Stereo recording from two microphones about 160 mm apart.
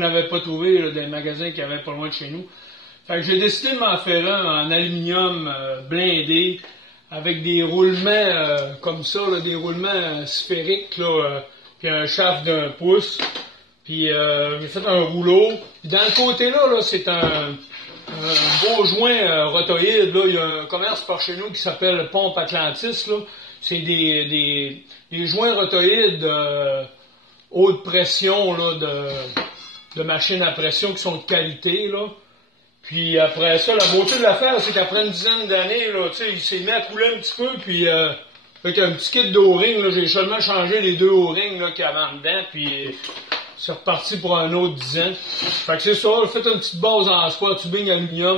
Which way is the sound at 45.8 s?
25° right (ahead or behind).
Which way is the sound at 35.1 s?
25° right (ahead or behind).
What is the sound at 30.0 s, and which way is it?
A man's voice, 25° right (ahead or behind).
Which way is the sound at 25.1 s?
20° right (ahead or behind).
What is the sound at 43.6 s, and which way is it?
A man's voice, 25° right (ahead or behind).